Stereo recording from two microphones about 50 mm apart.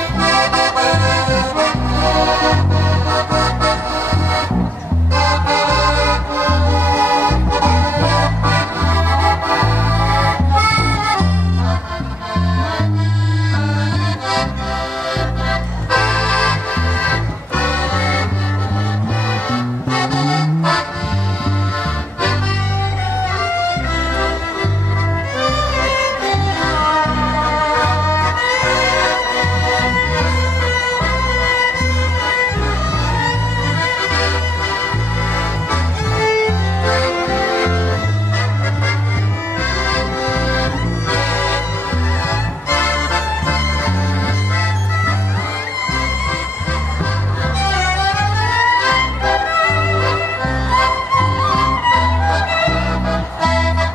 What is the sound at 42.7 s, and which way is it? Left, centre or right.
Music, left.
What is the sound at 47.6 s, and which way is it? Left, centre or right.
Music, left.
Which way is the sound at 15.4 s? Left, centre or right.
Centre.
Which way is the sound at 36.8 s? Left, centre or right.
Left.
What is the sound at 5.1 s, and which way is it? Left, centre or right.
Music, right.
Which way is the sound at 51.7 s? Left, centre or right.
Left.